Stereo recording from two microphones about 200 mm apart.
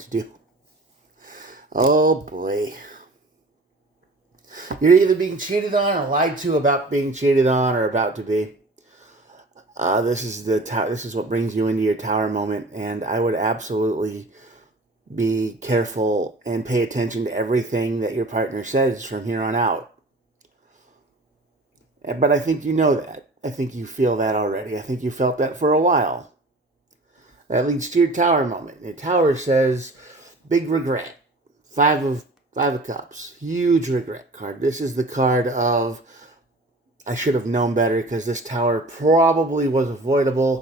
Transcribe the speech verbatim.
to do. Oh boy. You're either being cheated on or lied to about being cheated on or about to be. Uh, this is the ta- this is what brings you into your tower moment, and I would absolutely be careful and pay attention to everything that your partner says from here on out. But I think you know that. I think you feel that already. I think you felt that for a while. That leads to your tower moment. The tower says, big regret. Five of five of cups. Huge regret card. This is the card of, I should have known better because this tower probably was avoidable.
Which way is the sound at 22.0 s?
40° right (ahead or behind).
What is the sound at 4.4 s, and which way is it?
Speech, 40° right (ahead or behind).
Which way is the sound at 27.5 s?
35° right (ahead or behind).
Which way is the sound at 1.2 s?
40° right (ahead or behind).